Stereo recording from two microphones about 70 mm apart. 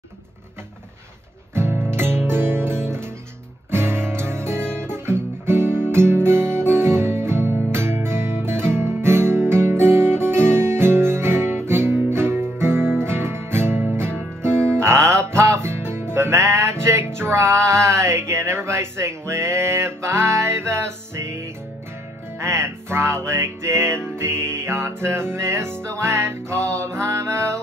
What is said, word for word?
Puff the magic dragon, everybody sing, live by the sea, and frolicked in the autumn mist, the land called Honolulu.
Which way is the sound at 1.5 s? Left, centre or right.
Right.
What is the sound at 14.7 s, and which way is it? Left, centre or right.
Music, right.